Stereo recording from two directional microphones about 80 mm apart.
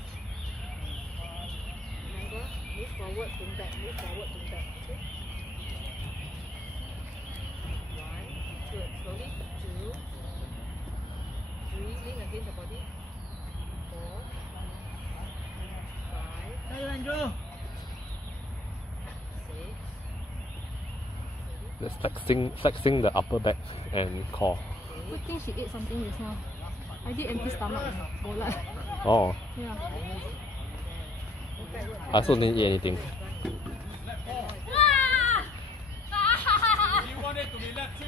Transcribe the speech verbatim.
Remember, move forward, bring back, move forward, bring back. Two. One, good. Slowly. Two. Three, lean against the body. Four. Five. Six. Just flexing, flexing the upper back and core. Good thing she ate something just now. I did empty stomach. Oh. Yeah. I also didn't eat anything.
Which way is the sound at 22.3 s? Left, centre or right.
Left.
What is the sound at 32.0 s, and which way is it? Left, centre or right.
Speech, left.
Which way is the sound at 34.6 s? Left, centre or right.
Centre.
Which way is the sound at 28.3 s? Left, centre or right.
Left.